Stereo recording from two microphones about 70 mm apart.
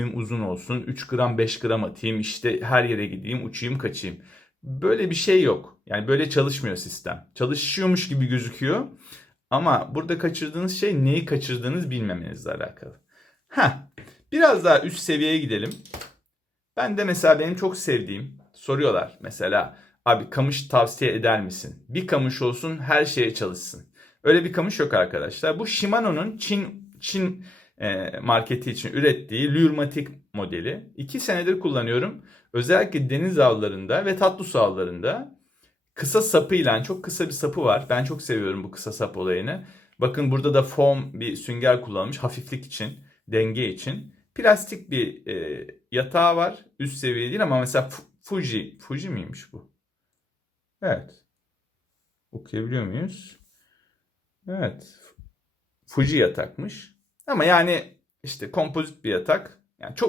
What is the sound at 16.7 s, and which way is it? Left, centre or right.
Speech, centre.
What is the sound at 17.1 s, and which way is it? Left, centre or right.
Speech, left.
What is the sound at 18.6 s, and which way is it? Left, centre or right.
Speech, centre.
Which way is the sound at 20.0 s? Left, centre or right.
Left.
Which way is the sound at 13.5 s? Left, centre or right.
Centre.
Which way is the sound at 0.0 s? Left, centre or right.
Centre.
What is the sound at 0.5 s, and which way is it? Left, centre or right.
Speech, left.